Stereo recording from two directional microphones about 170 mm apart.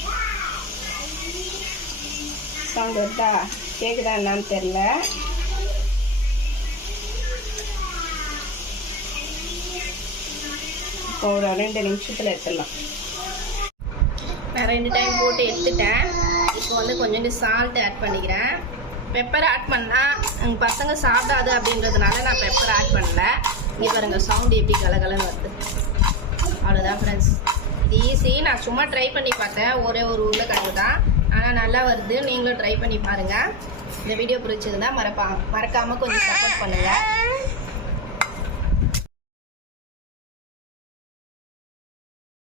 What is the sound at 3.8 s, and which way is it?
Speech, 40° left (ahead or behind).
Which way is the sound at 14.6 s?
90° right.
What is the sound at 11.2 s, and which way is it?
Speech, 40° left (ahead or behind).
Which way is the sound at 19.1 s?
90° right.